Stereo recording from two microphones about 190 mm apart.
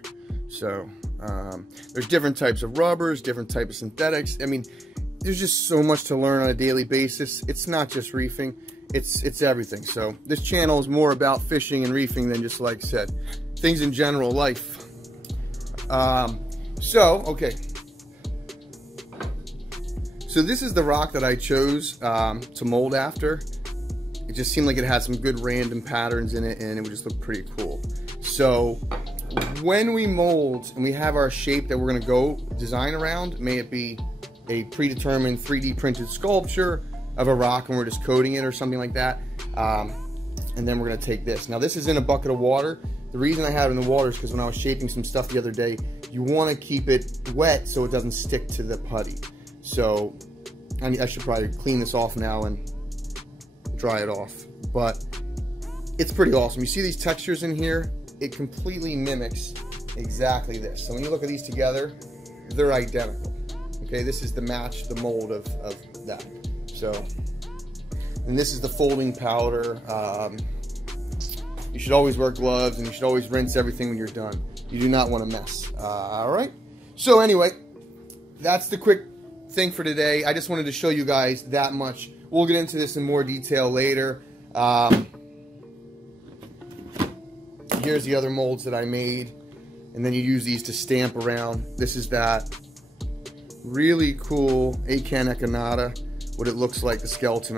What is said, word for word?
So um, there's different types of rubbers, different types of synthetics. I mean, there's just so much to learn on a daily basis. It's not just reefing, it's it's everything. So this channel is more about fishing and reefing than just, like I said, things in general, life. Um, so, okay. So this is the rock that I chose um, to mold after. It just seemed like it had some good random patterns in it, and it would just look pretty cool. So when we mold and we have our shape that we're going to go design around, may it be a predetermined three D printed sculpture of a rock and we're just coating it or something like that, um, and then we're going to take this. Now this is in a bucket of water. The reason I have it in the water is because when I was shaping some stuff the other day, you want to keep it wet so it doesn't stick to the putty. So I, mean, I should probably clean this off now and dry it off, but it's pretty awesome. You see these textures in here? It completely mimics exactly this. So when you look at these together, they're identical. Okay, this is the match, the mold of, of that. So, and this is the folding powder. Um, you should always wear gloves, and you should always rinse everything when you're done. You do not want to mess. Uh, all right. So anyway, that's the quick thing for today. I just wanted to show you guys that much. We'll get into this in more detail later. Um, here's the other molds that I made, and then you use these to stamp around. This is that really cool Acan Echinata, what it looks like, the skeleton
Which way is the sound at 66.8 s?
15° right (ahead or behind).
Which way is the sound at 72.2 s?
5° left (ahead or behind).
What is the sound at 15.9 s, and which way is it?
Speech, 15° left (ahead or behind).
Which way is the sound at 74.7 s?
25° right (ahead or behind).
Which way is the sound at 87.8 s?
Centre (ahead or behind).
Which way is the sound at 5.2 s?
15° right (ahead or behind).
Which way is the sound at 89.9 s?
Centre (ahead or behind).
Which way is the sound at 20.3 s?
5° right (ahead or behind).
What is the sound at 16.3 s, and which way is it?
Music, centre (ahead or behind).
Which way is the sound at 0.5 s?
5° right (ahead or behind).